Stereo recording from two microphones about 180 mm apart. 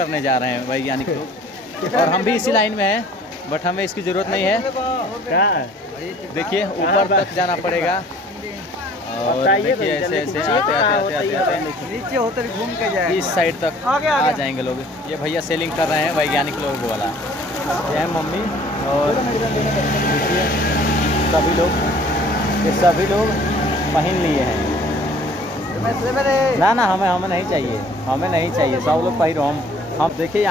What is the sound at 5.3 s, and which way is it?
Speech, 70° left (ahead or behind).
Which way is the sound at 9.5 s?
80° left.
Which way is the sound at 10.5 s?
30° left (ahead or behind).